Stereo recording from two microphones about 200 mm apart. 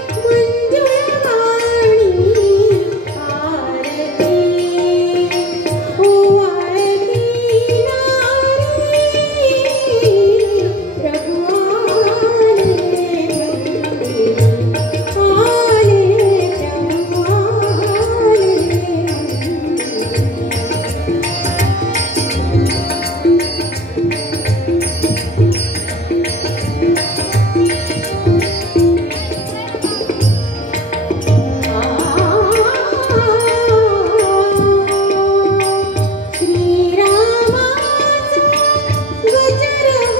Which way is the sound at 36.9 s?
35° left (ahead or behind).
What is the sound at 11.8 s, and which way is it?
Music, 40° left (ahead or behind).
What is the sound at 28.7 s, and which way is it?
Music, 50° left (ahead or behind).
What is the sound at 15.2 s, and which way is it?
Music, 40° left (ahead or behind).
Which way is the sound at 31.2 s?
40° left (ahead or behind).